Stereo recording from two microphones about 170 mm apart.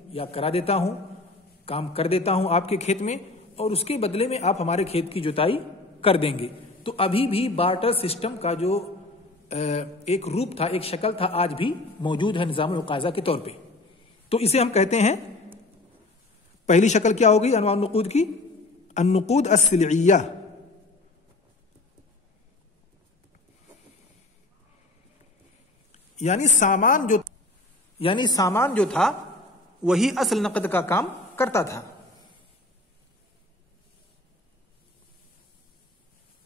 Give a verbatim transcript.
या करा देता हूं, काम कर देता हूं आपके खेत में और उसके बदले में आप हमारे खेत की जुताई कर देंगे। तो अभी भी बार्टर सिस्टम का जो एक रूप था, एक शक्ल था, आज भी मौजूद है निज़ाम मुकाज़ा के तौर पे। तो इसे हम कहते हैं, पहली शक्ल क्या होगी अनवाउन नुकूद की, अन्नुकूद अस्सिलइया। यानी सामान जो यानी सामान जो था वही असल नकद का काम करता था।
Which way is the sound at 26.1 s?
40° left (ahead or behind).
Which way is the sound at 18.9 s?
40° left (ahead or behind).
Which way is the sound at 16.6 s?
45° left (ahead or behind).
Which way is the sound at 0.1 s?
35° left (ahead or behind).